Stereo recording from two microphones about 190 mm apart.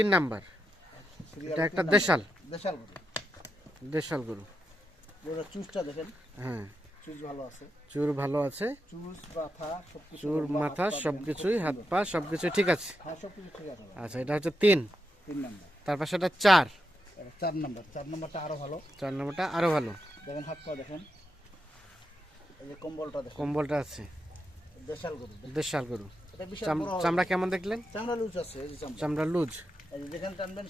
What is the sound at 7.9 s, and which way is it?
Speech, 10° right (ahead or behind).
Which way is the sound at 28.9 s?
5° right (ahead or behind).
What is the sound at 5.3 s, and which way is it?
Speech, 25° left (ahead or behind).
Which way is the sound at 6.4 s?
10° right (ahead or behind).